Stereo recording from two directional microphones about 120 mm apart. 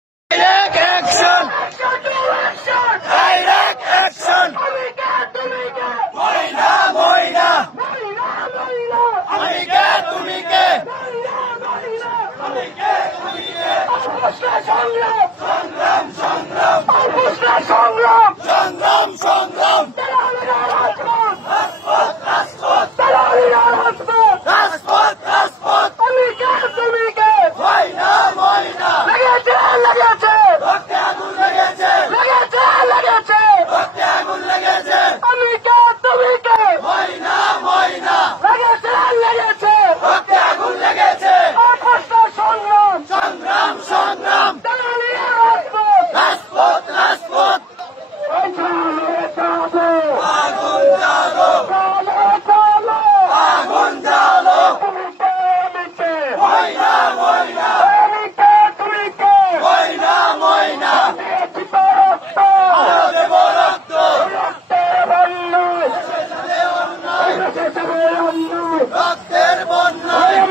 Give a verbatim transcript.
Direct action! Direct action! Moina, Moina! Ami ke, tumi ke? Ami ke, tumi ke? Sangram, Sangram, Sangram! Sangram, Sangram, Sangram! Rajpath, Rajpath! Rajpath, Rajpath! Ami ke, tumi ke? Moina, Moina! Lagete, lagete! Rokte agun lagete! Lagete, lagete! Rokte agun lagete! Ami ke, tumi ke? Moina, Moina! Lagete, lagete! Rokte agun lagete! Apostol Sangram! Sangram, Sangram! Dalaliya Rajpath! Rajpath, Rajpath! Chalo, chalo! Agun jalo! Chalo, chalo! Agun jalo! Moina, Moina! Moina, Moina! Alo debo rokto! Rokter bonnay!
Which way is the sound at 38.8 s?
30° right (ahead or behind).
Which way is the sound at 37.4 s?
Centre (ahead or behind).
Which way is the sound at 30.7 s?
20° left (ahead or behind).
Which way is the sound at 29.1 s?
35° right (ahead or behind).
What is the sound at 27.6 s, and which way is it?
Battle cry, 20° left (ahead or behind).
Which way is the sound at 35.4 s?
45° right (ahead or behind).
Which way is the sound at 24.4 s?
20° left (ahead or behind).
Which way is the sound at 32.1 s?
40° right (ahead or behind).